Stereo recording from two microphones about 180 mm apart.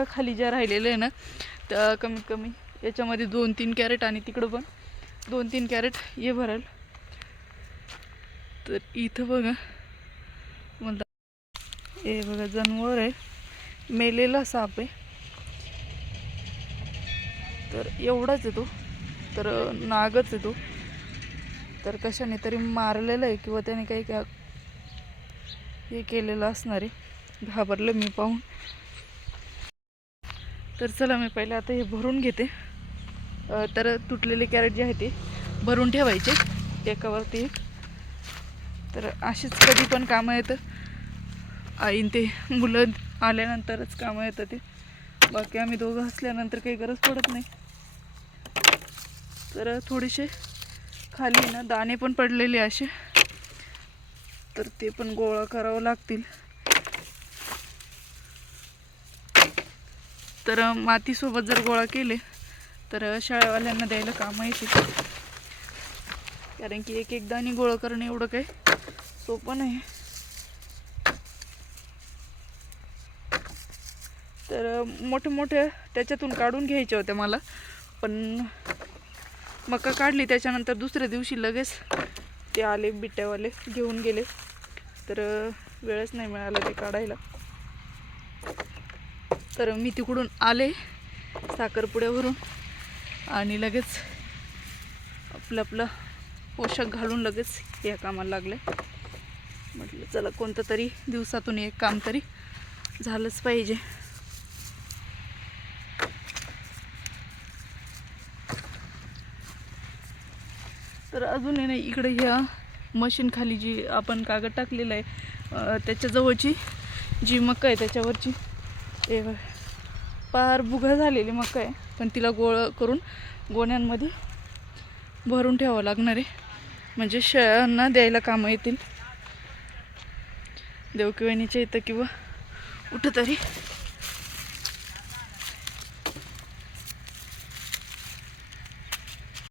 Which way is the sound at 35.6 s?
5° left (ahead or behind).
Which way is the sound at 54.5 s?
15° right (ahead or behind).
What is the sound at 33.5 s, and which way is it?
Speech, centre (ahead or behind).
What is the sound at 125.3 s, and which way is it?
Speech, 15° left (ahead or behind).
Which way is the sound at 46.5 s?
5° right (ahead or behind).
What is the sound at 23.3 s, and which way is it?
Speech, 15° right (ahead or behind).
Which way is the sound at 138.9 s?
10° right (ahead or behind).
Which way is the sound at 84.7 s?
Centre (ahead or behind).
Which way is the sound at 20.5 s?
80° right.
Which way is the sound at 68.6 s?
20° right (ahead or behind).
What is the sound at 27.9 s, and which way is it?
Speech, 10° left (ahead or behind).